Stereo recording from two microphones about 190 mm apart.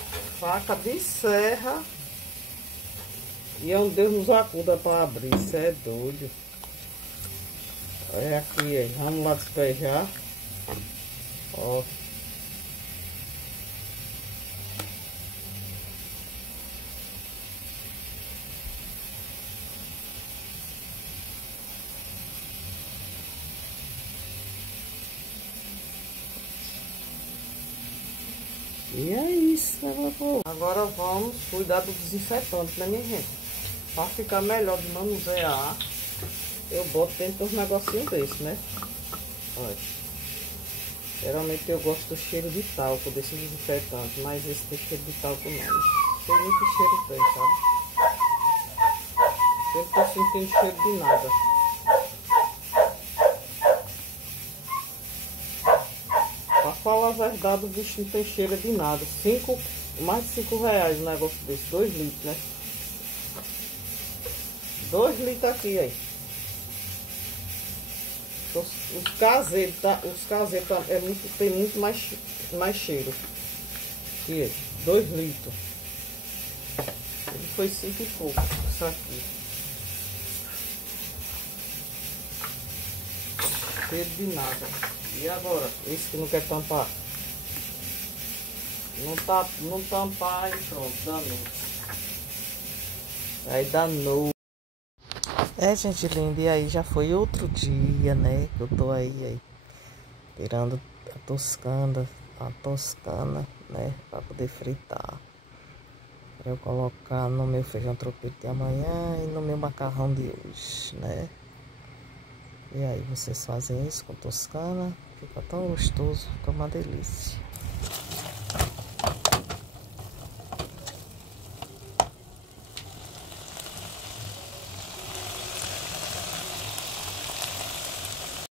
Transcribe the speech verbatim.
Faca de serra. E é um Deus nos acuda pra abrir. Isso é doido. Olha aqui, aí. Vamos lá despejar. Ó. E é isso, né? Agora vamos cuidar do desinfetante, né, minha gente? Pra ficar melhor de manusear, eu boto dentro de uns negocinhos desses, né? Olha. Geralmente eu gosto do cheiro de talco desse desinfetante, mas esse tem cheiro de talco não. Tem muito cheiro tem, sabe? Eu não tô sentindo cheiro de nada. Pra falar a verdade, o bicho não tem cheiro de nada. Cinco, mais de cinco reais um negócio desse. Dois litros, né? Dois litros aqui, aí. Os, os caseiros, tá? Os caseiros tá, é muito, tem muito mais, mais cheiro. Aqui, aí. Dois litros. Ele foi cinco e pouco. Isso aqui. Cheiro de nada. E agora, esse que não quer tampar? Não, tá, não tampar e pronto, danou. Aí danou. É, gente linda, e aí já foi outro dia, né? Que eu tô aí, aí tirando a toscana, a toscana, né? Pra poder fritar. Pra eu colocar no meu feijão tropeiro de amanhã e no meu macarrão de hoje, né? E aí vocês fazem isso com toscana, fica tão gostoso, fica uma delícia.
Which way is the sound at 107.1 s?
20° right (ahead or behind).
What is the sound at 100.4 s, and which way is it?
Speech, 20° right (ahead or behind).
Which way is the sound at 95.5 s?
20° right (ahead or behind).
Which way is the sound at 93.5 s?
25° left (ahead or behind).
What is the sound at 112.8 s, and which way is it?
Speech, 20° right (ahead or behind).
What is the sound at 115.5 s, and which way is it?
Speech, 20° right (ahead or behind).